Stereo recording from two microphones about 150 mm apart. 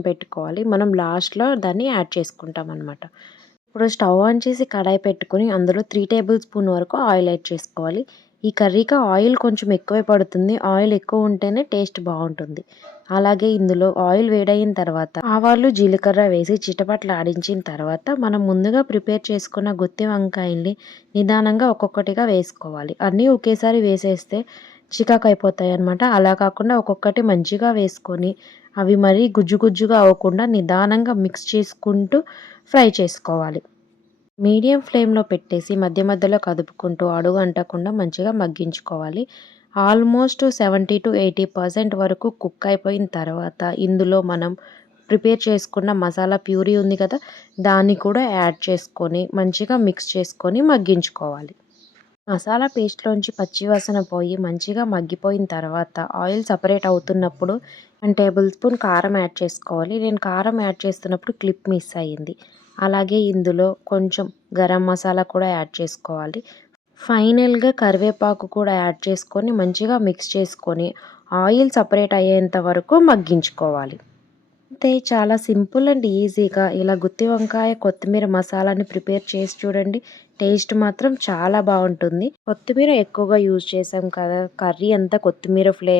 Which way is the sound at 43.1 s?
25° left (ahead or behind).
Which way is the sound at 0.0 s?
30° left (ahead or behind).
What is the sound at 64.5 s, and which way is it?
Speech, 25° left (ahead or behind).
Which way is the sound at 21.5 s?
25° left (ahead or behind).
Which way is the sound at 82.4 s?
35° left (ahead or behind).